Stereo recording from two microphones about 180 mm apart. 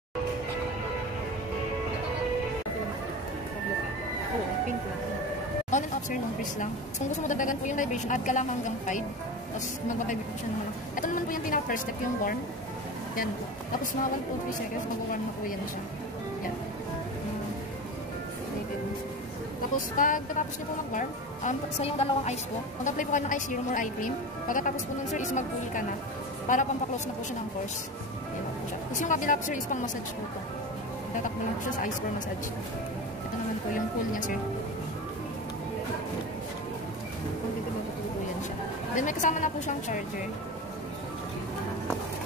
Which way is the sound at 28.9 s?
45° left (ahead or behind).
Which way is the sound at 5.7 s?
45° left (ahead or behind).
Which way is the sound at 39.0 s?
45° left (ahead or behind).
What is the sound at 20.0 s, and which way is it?
A woman's voice, 45° left (ahead or behind).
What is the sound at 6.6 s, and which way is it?
A woman's voice, 45° left (ahead or behind).